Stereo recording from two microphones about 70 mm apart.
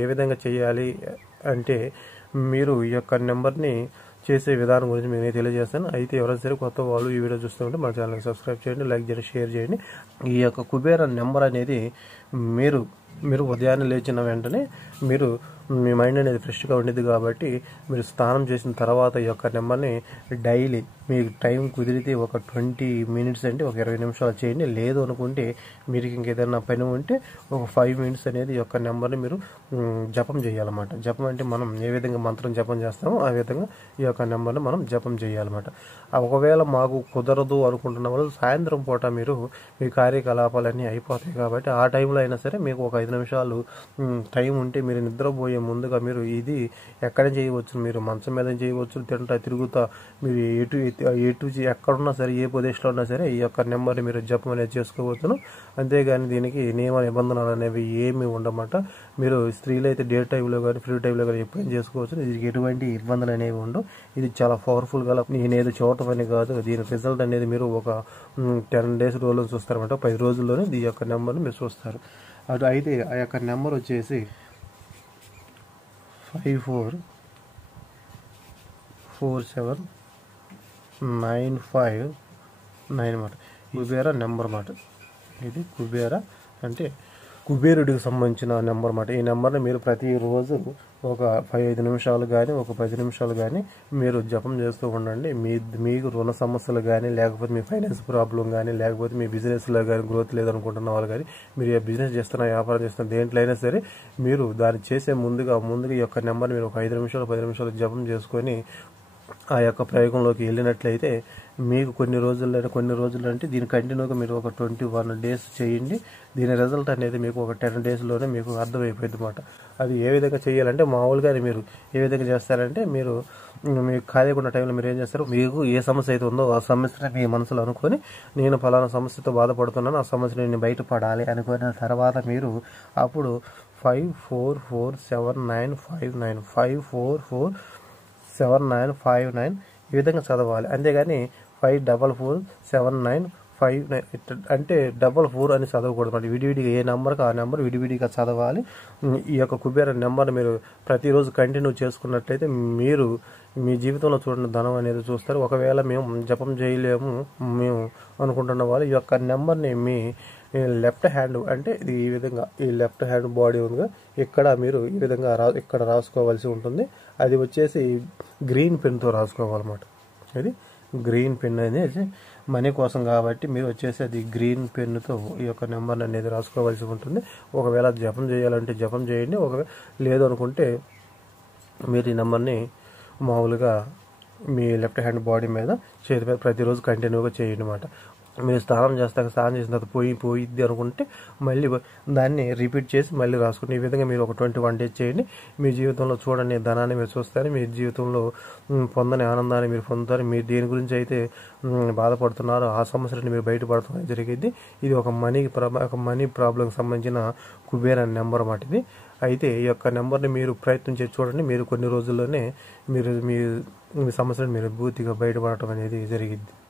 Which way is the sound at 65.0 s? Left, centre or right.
Left.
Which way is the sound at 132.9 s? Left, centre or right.
Centre.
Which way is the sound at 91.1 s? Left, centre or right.
Left.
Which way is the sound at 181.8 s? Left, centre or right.
Left.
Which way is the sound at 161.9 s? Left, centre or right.
Left.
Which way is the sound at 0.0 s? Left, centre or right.
Left.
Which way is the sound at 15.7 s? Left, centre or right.
Left.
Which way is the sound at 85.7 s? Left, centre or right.
Centre.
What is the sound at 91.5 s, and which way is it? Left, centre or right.
Speech, left.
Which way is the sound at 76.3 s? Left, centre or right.
Centre.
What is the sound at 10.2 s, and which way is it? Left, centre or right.
Speech, centre.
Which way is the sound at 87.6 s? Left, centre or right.
Left.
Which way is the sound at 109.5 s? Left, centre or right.
Left.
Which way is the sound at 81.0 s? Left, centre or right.
Centre.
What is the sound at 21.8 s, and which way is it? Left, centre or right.
Speech, left.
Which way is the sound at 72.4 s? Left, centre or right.
Centre.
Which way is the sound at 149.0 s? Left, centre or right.
Left.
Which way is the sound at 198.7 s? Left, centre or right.
Left.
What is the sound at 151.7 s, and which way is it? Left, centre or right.
Speech, left.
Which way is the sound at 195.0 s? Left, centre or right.
Left.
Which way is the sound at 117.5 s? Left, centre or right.
Left.